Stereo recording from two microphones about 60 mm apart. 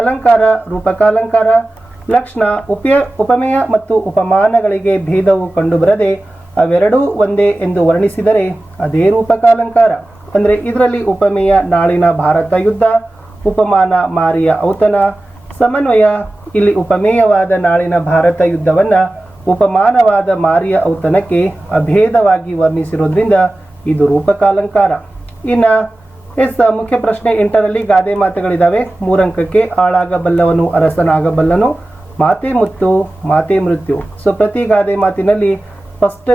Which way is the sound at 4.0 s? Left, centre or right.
Centre.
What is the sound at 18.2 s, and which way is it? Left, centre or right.
Speech, left.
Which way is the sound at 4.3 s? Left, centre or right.
Left.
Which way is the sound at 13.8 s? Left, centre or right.
Left.